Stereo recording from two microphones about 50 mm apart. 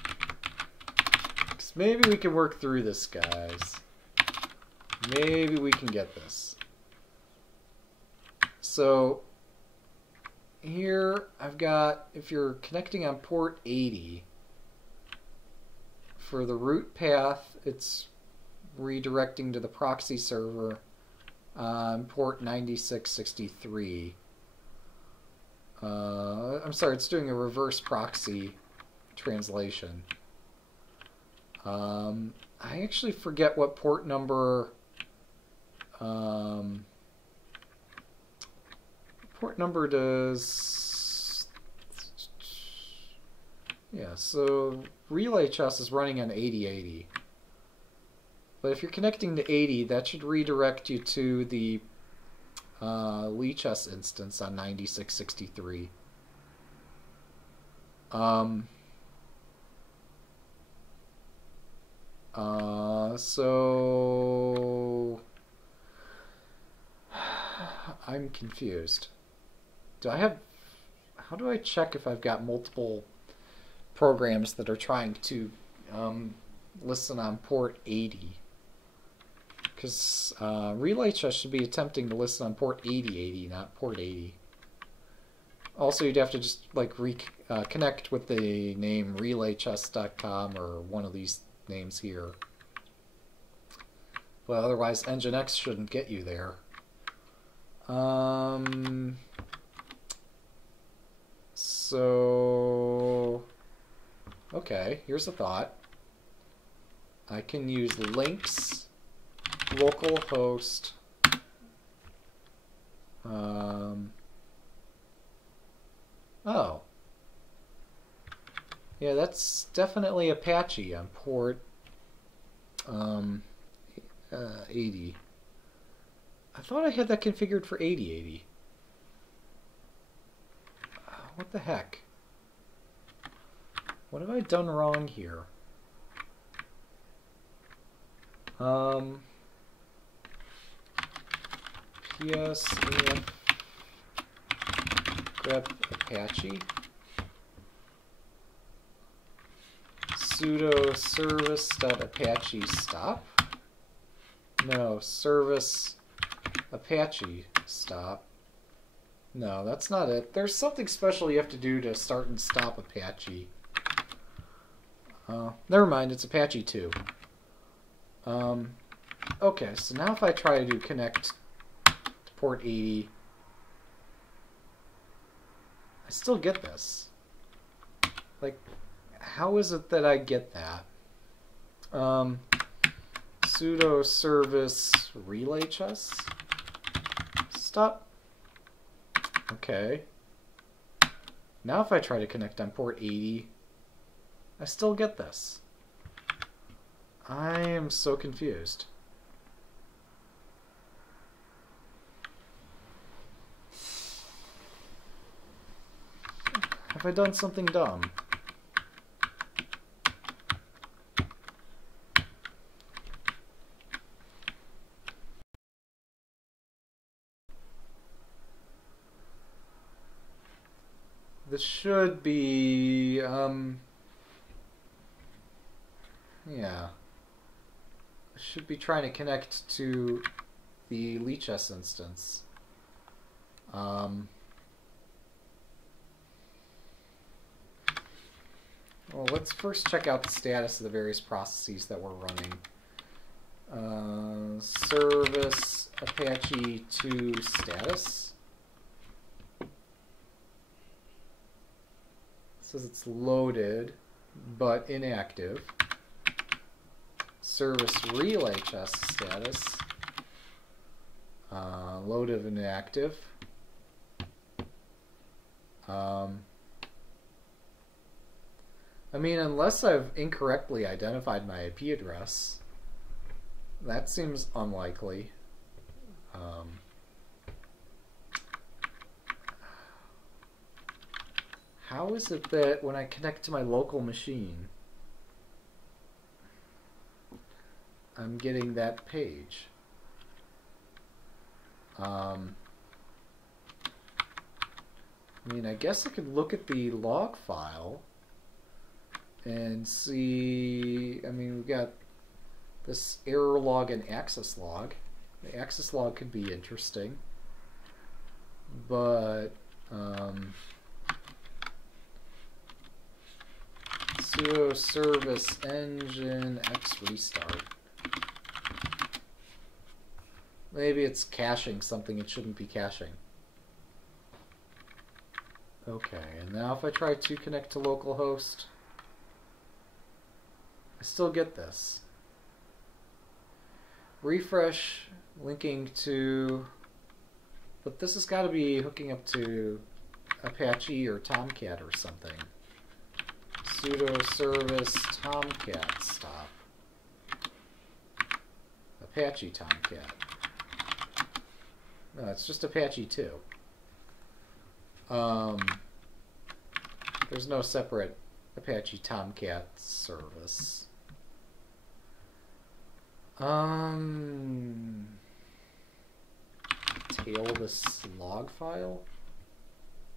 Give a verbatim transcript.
Maybe we can work through this, guys. Maybe we can get this. So here I've got, if you're connecting on port eighty, for the root path, it's redirecting to the proxy server on port ninety-six sixty-three. Uh, I'm sorry, it's doing a reverse proxy translation. Um, I actually forget what port number um, port number does yeah, so RelayChess is running on eighty eighty. But if you're connecting to eighty, that should redirect you to the uh, Lichess instance on ninety-six sixty-three. Um Uh, so I'm confused. Do I have, how do I check if I've got multiple programs that are trying to um, listen on port eighty? Because uh, RelayChess should be attempting to listen on port eighty eighty, not port eighty. Also, you'd have to just like re uh, connect with the name relay chess dot com or one of these names here. But otherwise, Nginx shouldn't get you there. Um, so, okay, here's a thought. I can use links localhost um, oh. Yeah, that's definitely Apache on port um, uh, eighty. I thought I had that configured for eighty eighty. Uh, what the heck? What have I done wrong here? Um, P S E F grep Apache. Sudo service.apache stop. No, service Apache stop. No, that's not it. There's something special you have to do to start and stop Apache. Uh, never mind, it's Apache two. Um, okay, so now if I try to connect to port eighty, I still get this. Like, how is it that I get that? Um, sudo service RelayChess stop. Okay. Now if I try to connect on port eighty, I still get this. I am so confused. Have I done something dumb? This should be, um, yeah, I should be trying to connect to the Lichess instance. Um, well, let's first check out the status of the various processes that we're running. Uh, service Apache two status. Says it's loaded, but inactive. Service relay chess status. Uh, loaded and inactive. Um, I mean, unless I've incorrectly identified my I P address, that seems unlikely. Um, How is it that when I connect to my local machine, I'm getting that page? Um, I mean, I guess I could look at the log file and see, I mean, we've got this error log and access log. The access log could be interesting, but um, sudo service engine x restart. Maybe it's caching something it shouldn't be caching. Okay, and now if I try to connect to localhost, I still get this. Refresh linking to, but this has got to be hooking up to Apache or Tomcat or something. Sudo service Tomcat stop. Apache Tomcat. No, it's just Apache two. Um, there's no separate Apache Tomcat service. Um, tail this log file.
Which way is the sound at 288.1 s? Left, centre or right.
Right.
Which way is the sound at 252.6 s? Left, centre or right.
Right.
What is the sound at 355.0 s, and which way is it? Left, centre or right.
Speech, right.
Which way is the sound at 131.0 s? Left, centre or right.
Centre.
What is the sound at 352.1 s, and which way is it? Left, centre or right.
Speech, right.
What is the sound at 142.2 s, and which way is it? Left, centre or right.
Speech, centre.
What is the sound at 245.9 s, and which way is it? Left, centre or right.
Speech, centre.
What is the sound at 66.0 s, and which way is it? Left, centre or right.
Snort, right.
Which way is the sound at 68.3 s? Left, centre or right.
Right.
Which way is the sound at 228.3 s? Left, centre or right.
Right.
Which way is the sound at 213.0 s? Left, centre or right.
Right.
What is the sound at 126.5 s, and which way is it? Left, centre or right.
Speech, centre.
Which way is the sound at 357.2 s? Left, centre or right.
Right.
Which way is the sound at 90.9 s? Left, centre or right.
Centre.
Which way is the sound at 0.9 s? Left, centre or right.
Right.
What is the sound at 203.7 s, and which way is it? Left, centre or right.
Snort, centre.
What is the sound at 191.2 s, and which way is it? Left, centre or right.
Speech, right.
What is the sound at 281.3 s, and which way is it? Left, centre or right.
Typing, right.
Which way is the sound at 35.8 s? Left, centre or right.
Right.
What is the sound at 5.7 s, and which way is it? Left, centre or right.
Speech, right.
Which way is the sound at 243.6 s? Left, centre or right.
Right.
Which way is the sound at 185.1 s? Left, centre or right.
Centre.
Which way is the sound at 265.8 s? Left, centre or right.
Right.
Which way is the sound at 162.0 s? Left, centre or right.
Centre.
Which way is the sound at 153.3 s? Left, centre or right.
Right.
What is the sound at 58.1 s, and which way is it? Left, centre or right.
Speech, right.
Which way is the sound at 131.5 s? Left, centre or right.
Centre.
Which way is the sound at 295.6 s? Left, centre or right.
Right.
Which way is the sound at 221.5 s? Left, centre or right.
Right.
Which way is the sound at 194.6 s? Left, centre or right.
Right.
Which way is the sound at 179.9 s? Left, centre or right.
Right.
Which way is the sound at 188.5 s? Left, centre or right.
Right.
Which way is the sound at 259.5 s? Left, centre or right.
Right.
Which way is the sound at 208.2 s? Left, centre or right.
Right.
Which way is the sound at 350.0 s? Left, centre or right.
Centre.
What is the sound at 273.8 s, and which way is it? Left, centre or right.
Speech, right.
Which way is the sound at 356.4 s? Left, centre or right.
Right.